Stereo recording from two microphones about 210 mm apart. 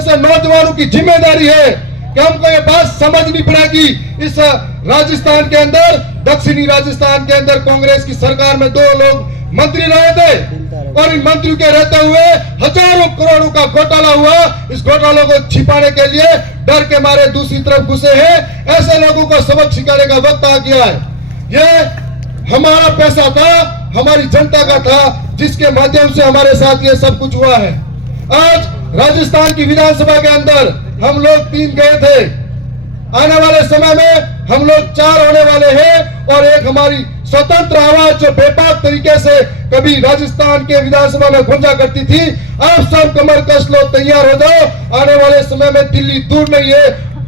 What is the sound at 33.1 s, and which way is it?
A man's voice, 55° right (ahead or behind).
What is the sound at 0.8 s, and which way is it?
A man's voice, 55° right (ahead or behind).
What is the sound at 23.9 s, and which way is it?
A man's voice, 55° right (ahead or behind).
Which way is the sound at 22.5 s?
50° right (ahead or behind).